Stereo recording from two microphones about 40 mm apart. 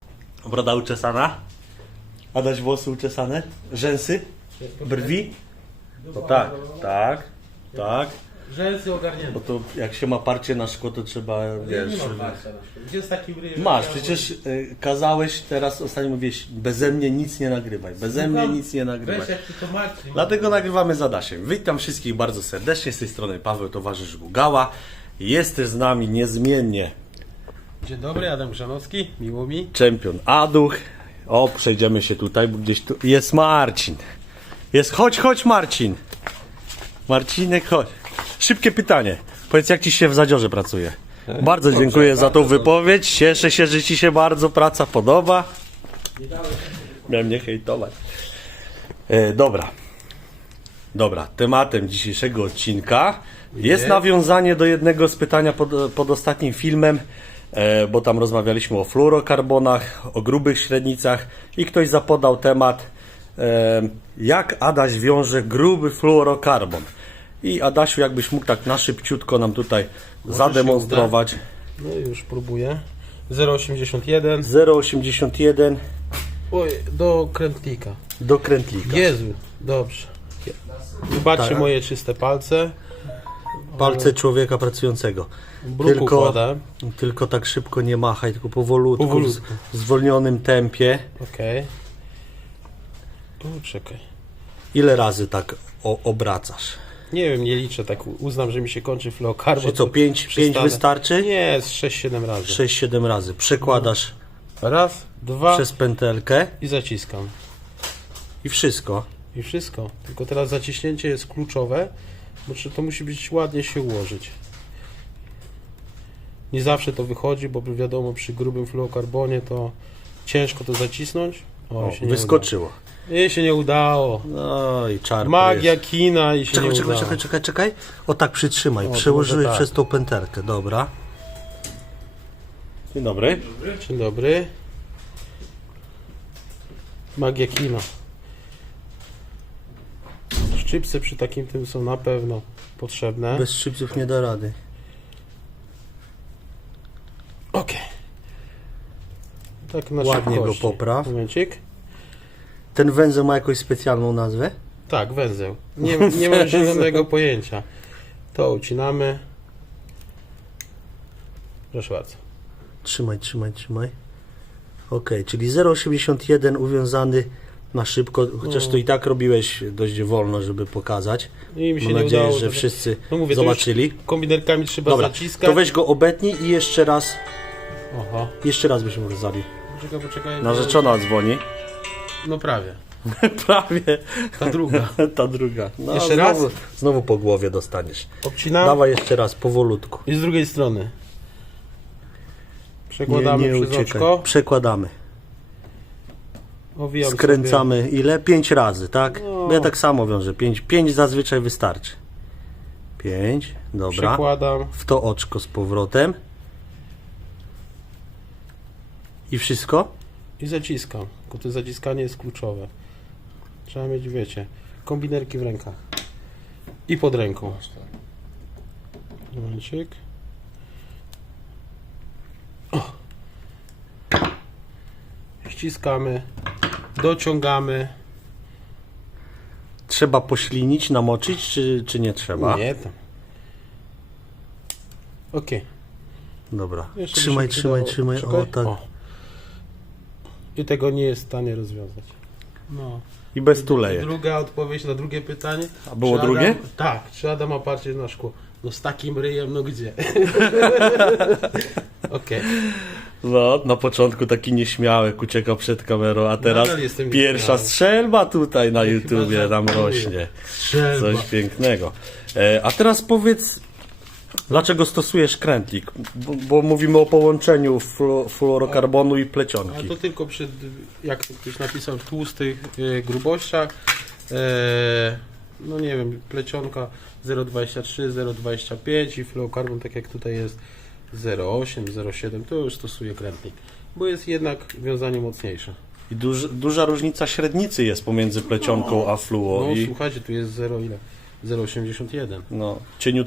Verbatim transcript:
Broda uczesana. Adaś, włosy uczesane. Rzęsy. Brwi. No tak, tak, tak. Rzęsy ogarnięte. Bo to jak się ma parcie na szkło, to trzeba, wiesz... Nie ma parcia na szkło. Gdzie jest taki ryj? Masz, przecież y, kazałeś teraz, ostatnio mówiłeś, beze mnie nic nie nagrywaj, beze mnie nic nie nagrywaj. Weź, jak ty to masz, dlatego nagrywamy z Adasiem. Witam wszystkich bardzo serdecznie, z tej strony Paweł, towarzysz Gugała. Jest z nami niezmiennie... Dzień dobry, Adam Grzanowski, miło mi. Czempion Aduch. O, przejdziemy się tutaj, bo gdzieś tu jest Marcin. Jest, chodź, chodź Marcin. Marcinek, chodź. Szybkie pytanie. Powiedz, jak ci się w Zadziorze pracuje? Bardzo dobrze, dziękuję za tą wypowiedź. Cieszę się, że ci się bardzo praca podoba. Miałem nie hejtować. E, dobra. Dobra, tematem dzisiejszego odcinka jest nawiązanie do jednego z pytania pod, pod ostatnim filmem, e, bo tam rozmawialiśmy o fluorokarbonach, o grubych średnicach i ktoś zapodał temat, e, jak Adaś wiąże gruby fluorokarbon. I Adasiu, jakbyś mógł tak na szybciutko nam tutaj Możesz zademonstrować. No już próbuję. zero przecinek osiemdziesiąt jeden. zero przecinek osiemdziesiąt jeden. Oj, do krętlika. Do krętlika. Jezu, dobrze. Zobaczcie tak. Moje czyste palce. Palce człowieka pracującego. Tylko, tylko tak szybko nie machaj, tylko powolutku, powolutku. W zwolnionym tempie. Okej. Okay. Czekaj. Ile razy tak o, obracasz? Nie wiem, nie liczę, tak uznam, że mi się kończy fluorokarbon. Czy co, pięć wystarczy? Nie, z sześć siedem razy. sześć siedem razy. Przekładasz raz, dwa przez pętelkę i zaciskam. I wszystko. I wszystko. Tylko teraz zaciśnięcie jest kluczowe, bo to musi być ładnie się ułożyć. Nie zawsze to wychodzi, bo wiadomo, przy grubym fluorokarbonie to ciężko to zacisnąć. O, o się wyskoczyło. Jej się nie udało. No i czarno. Magia jest. Kina i się czekaj, nie czekaj, udało. Czekaj, czekaj, czekaj. O tak przytrzymaj. O, przełożyłeś tak. Przez tą pętelkę. Dobra. Dzień dobry. Dzień dobry. Magia kina. Szczypce przy takim tym są na pewno potrzebne. Bez szczypców nie da rady. Okej. Okay. Tak na ładnie szybkości. Go popraw. Momencik. Ten węzeł ma jakąś specjalną nazwę? Tak, węzeł. Nie, nie mam żadnego pojęcia. To ucinamy. Proszę bardzo. Trzymaj, trzymaj, trzymaj. Ok, czyli zero przecinek osiemdziesiąt jeden uwiązany na szybko, chociaż to i tak robiłeś dość wolno, żeby pokazać. I mi się mam nadzieję, udało, że wszyscy no mówię, zobaczyli. Kombinerkami trzeba Dobra, zaciskać. To weź go obetnij i jeszcze raz. Aha. Jeszcze raz byśmy rozali. Poczekaj, poczekaj. Narzeczona dzwoni. No prawie. Prawie. Ta druga. Ta druga. No, jeszcze znowu, raz? Znowu po głowie dostaniesz. Obcinam. Dawaj jeszcze raz, powolutku. I z drugiej strony. Przekładamy nie, nie przez oczko. Przekładamy. Owijam Skręcamy sobie. Ile? Pięć razy, tak? No. Bo ja tak samo wiążę. Pięć, pięć zazwyczaj wystarczy. Pięć, dobra. Przekładam. W to oczko z powrotem. I wszystko? I zaciskam. Tylko to zaciskanie jest kluczowe. Trzeba mieć, wiecie, kombinerki w rękach. I pod ręką. Momencik. O. Ściskamy. Dociągamy. Trzeba poślinić, namoczyć, czy, czy nie trzeba? Nie, tam. Ok. Dobra. Jeszcze trzymaj, trzymaj, trzymaj. O, tak. O. I tego nie jest w stanie rozwiązać. No. I bez tulejek. Druga odpowiedź na drugie pytanie. A było czy drugie? Adam, tak. Czy Adam ma parcie na szkło? No z takim ryjem, no gdzie? Okej. Okay. No, na początku taki nieśmiały, uciekał przed kamerą, a teraz pierwsza strzelba tutaj na YouTubie nam rośnie. Strzelba. Coś pięknego. E, a teraz powiedz, dlaczego stosujesz krętlik? Bo, bo mówimy o połączeniu flu, fluorokarbonu i plecionki. A to tylko przy, jak ktoś napisał, w tłustych e, grubościach. E, no nie wiem, plecionka zero przecinek dwadzieścia trzy, zero przecinek dwadzieścia pięć i fluorokarbon, tak jak tutaj jest, zero przecinek osiem, zero przecinek siedem, to już stosuję krętlik, bo jest jednak wiązanie mocniejsze. I duż, duża różnica średnicy jest pomiędzy plecionką no, a fluo. No i... słuchajcie, tu jest zero ile? zero przecinek osiemdziesiąt jeden. No, cieniu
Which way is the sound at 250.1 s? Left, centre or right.
Left.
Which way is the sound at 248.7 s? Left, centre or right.
Centre.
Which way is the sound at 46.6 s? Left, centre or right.
Centre.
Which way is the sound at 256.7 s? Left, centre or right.
Centre.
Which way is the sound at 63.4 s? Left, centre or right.
Left.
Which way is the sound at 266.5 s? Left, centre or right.
Left.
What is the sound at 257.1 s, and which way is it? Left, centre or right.
Speech, left.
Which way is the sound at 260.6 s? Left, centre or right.
Left.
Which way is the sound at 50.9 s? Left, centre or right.
Centre.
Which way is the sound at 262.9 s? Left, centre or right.
Left.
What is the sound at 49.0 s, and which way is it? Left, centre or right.
Speech, right.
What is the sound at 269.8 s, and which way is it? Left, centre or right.
Speech, centre.